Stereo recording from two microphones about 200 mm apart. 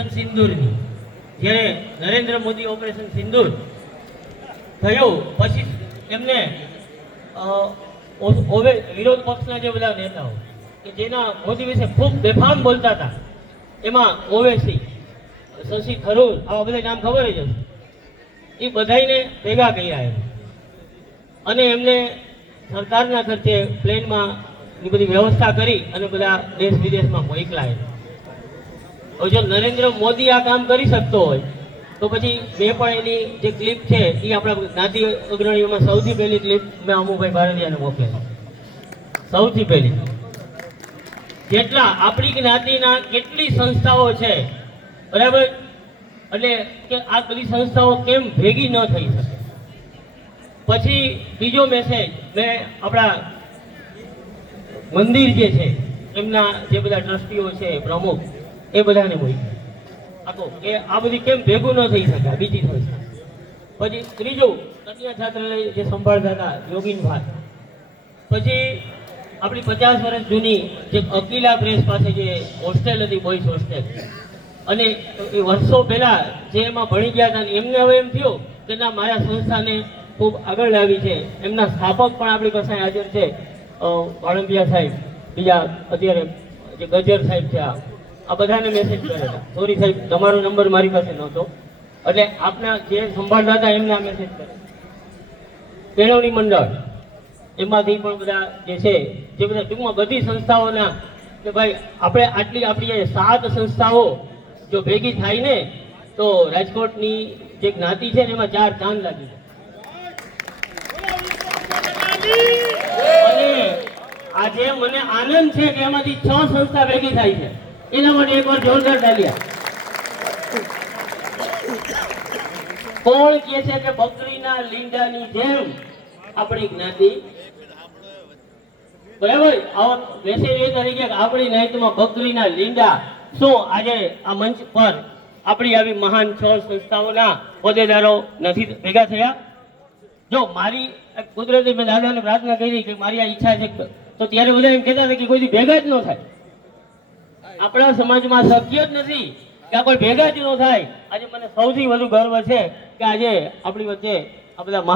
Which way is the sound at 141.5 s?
10° left (ahead or behind).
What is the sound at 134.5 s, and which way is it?
A man's voice, 70° right (ahead or behind).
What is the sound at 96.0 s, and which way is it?
A man's voice, 20° right (ahead or behind).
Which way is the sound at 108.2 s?
20° right (ahead or behind).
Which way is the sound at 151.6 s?
45° left (ahead or behind).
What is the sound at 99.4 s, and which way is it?
A man's voice, 20° right (ahead or behind).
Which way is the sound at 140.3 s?
20° right (ahead or behind).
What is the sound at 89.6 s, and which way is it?
A man's voice, 25° right (ahead or behind).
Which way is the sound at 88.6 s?
25° left (ahead or behind).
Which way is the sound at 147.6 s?
50° left (ahead or behind).